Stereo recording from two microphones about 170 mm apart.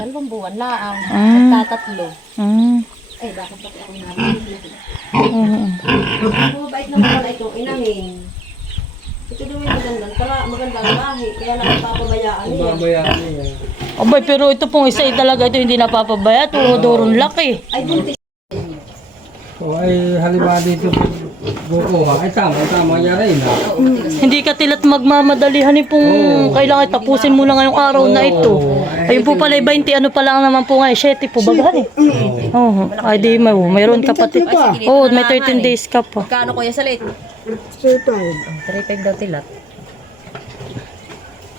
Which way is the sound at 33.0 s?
15° left (ahead or behind).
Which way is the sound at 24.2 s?
Centre (ahead or behind).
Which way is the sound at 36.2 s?
20° right (ahead or behind).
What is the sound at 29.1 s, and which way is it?
Speech, 10° left (ahead or behind).